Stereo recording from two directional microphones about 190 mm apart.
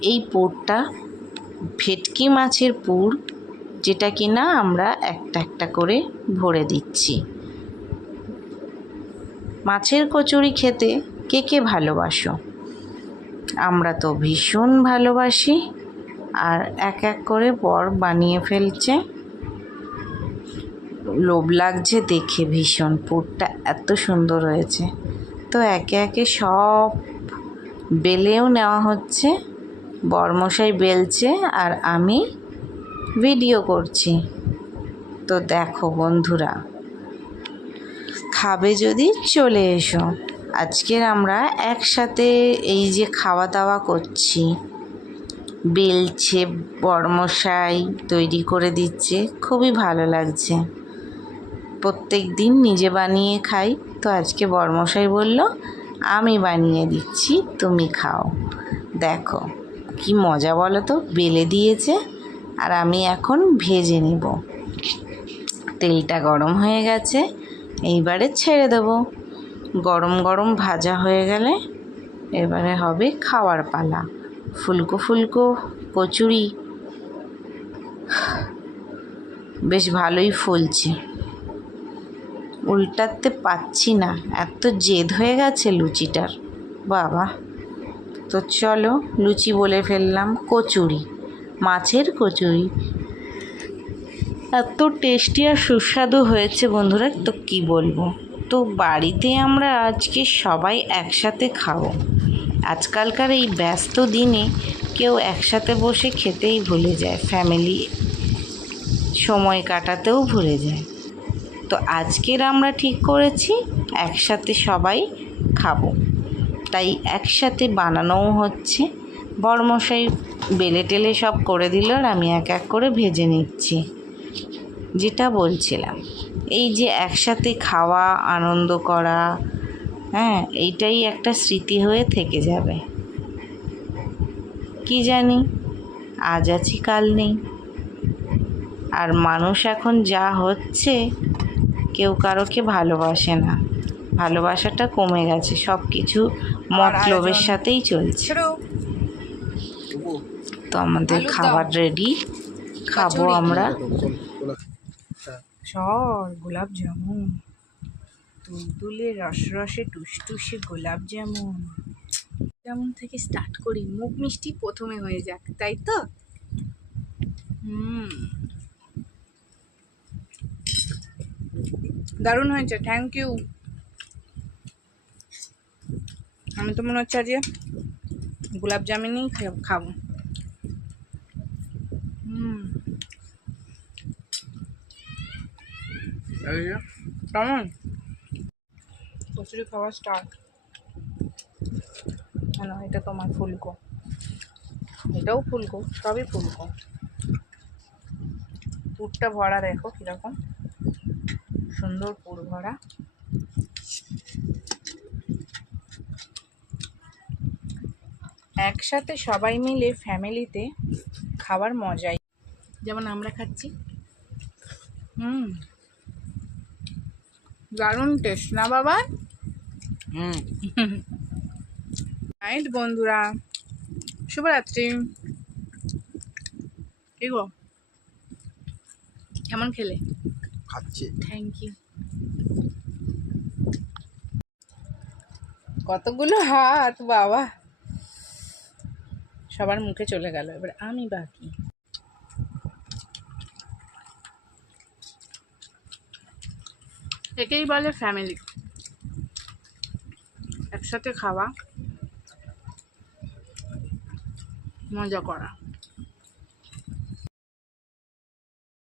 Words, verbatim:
এই পুরটা ভেটকি মাছের পুর, যেটা কিনা আমরা একটা একটা করে ভরে দিচ্ছি। মাছের কচুরি খেতে কে কে ভালোবাসো? আমরা তো ভীষণ ভালোবাসি। আর এক এক করে বর বানিয়ে ফেলছে। লোভ লাগছে দেখে ভীষণ, পুরটা এত সুন্দর হয়েছে। তো একে একে সব বেলেও নেওয়া হচ্ছে। বরমশাই বেলছে আর আমি ভিডিও করছি। তো দেখো বন্ধুরা, খাবে যদি চলে এসো। আজকের আমরা একসাথে এই যে খাওয়া দাওয়া করছি। বেলছে বরমশাই, তৈরি করে দিচ্ছে, খুবই ভালো লাগছে। প্রত্যেক দিন নিজে বানিয়ে খাই, তো আজকে বরমশাই বলল আমি বানিয়ে দিচ্ছি, তুমি খাও। দেখো কি মজা বলো তো, বেলে দিয়েছে আর আমি এখন ভেজে নেব। তেলটা গরম হয়ে গেছে, এইবারে ছেড়ে দেব। গরম গরম ভাজা হয়ে গেলে এবারে হবে খাওয়ার পালা। ফুলকো ফুলকো কচুরি বেশ ভালোই ফুলছে, উল্টাতে পাচ্ছি না, এত জেদ হয়ে গেছে লুচিটার বাবা। তো চলো, লুচি বলে ফেললাম, কচুরি, মাছের কচুরি এত টেস্টি আর সুস্বাদু হয়েছে বন্ধুরা, তো কি বলবো। তো বাড়িতে আমরা আজকে সবাই একসাথে খাবো। আজকালকার এই ব্যস্ত দিনে কেউ একসাথে বসে খেতেই ভুলে যায়, ফ্যামিলি সময় কাটাতেও ভুলে যায়। তো আজকের আমরা ঠিক করেছি একসাথে সবাই খাবো, তাই একসাথে বানানোও হচ্ছে। বরমশাই বেলে টেলে সব করে দিল আর আমি এক এক করে ভেজে নিচ্ছি। যেটা বলছিলাম, এই যে একসাথে খাওয়া, আনন্দ করা, হ্যাঁ, এইটাই একটা স্মৃতি হয়ে থেকে যাবে। কি জানি আজ আছি কাল নেই, আর মানুষ এখন যা হচ্ছে, কেউ কারোকে ভালোবাসে না, ভালোবাসাটা কমে গেছে, সব কিছু মতলবের সাথেই চলছে। তো আমাদের খাবার রেডি, খাবো আমরা। চল গোলাপ জামুন, তুলতুলে রস রসে টুসটুসে গোলাপ জামুন। যেমন থেকে স্টার্ট করি, মুখ মিষ্টি প্রথমে হয়ে যাক, তাই তো? হুম, দারুণ হয়েছে, থ্যাংক ইউ। আমি তো মনে হচ্ছে আজকে গোলাপ জামুনই খাবো। হুম, কেমন কচুরি খাওয়া স্টার্ট। না, এটা তোমার ফুলকো, এটাও ফুলকো, সবই ফুলকো। পুরটা ভরা দেখো কীরকম সুন্দর পুর ভরা। একসাথে সবাই মিলে ফ্যামিলিতে খাবার মজাই, যেমন আমরা খাচ্ছি। হুম, দারুণ টেস্ট না বাবা? হুম। নাইট বন্ধুরা, শুভরাত্রি। কি গো, কেমন খেলে? খাচ্ছি, থ্যাংক ইউ। কতগুলো হাত বাবা, সবার মুখে চলে গেল, এবার আমি বাকি। একেই বলে ফ্যামিলি, একসাথে খাওয়া, মজা করা।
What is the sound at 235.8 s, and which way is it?
Speech, 15° left (ahead or behind).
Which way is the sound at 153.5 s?
5° left (ahead or behind).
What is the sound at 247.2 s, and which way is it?
Speech, 10° right (ahead or behind).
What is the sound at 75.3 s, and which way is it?
Speech, 20° left (ahead or behind).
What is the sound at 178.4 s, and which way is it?
Speech, 10° right (ahead or behind).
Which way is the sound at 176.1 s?
15° right (ahead or behind).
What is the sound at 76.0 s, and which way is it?
A woman's voice, 5° right (ahead or behind).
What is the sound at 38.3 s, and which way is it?
A woman's voice, 5° left (ahead or behind).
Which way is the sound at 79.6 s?
5° right (ahead or behind).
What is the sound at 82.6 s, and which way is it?
A woman's voice, 5° right (ahead or behind).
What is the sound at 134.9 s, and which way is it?
Speech, 10° right (ahead or behind).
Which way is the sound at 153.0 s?
20° left (ahead or behind).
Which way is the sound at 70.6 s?
5° left (ahead or behind).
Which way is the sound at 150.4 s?
5° left (ahead or behind).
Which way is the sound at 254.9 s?
5° right (ahead or behind).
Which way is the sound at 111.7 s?
5° right (ahead or behind).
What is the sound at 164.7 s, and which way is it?
Speech, 10° right (ahead or behind).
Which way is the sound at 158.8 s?
10° left (ahead or behind).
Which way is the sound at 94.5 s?
5° right (ahead or behind).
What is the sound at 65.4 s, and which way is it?
A woman's voice, 5° left (ahead or behind).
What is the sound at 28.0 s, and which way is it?
A woman's voice, 5° right (ahead or behind).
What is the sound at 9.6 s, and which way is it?
A woman's voice, 5° left (ahead or behind).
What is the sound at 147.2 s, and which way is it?
Speech, 10° right (ahead or behind).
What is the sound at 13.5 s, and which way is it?
A woman's voice, 5° right (ahead or behind).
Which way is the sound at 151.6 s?
Centre (ahead or behind).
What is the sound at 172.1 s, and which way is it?
Speech, 10° right (ahead or behind).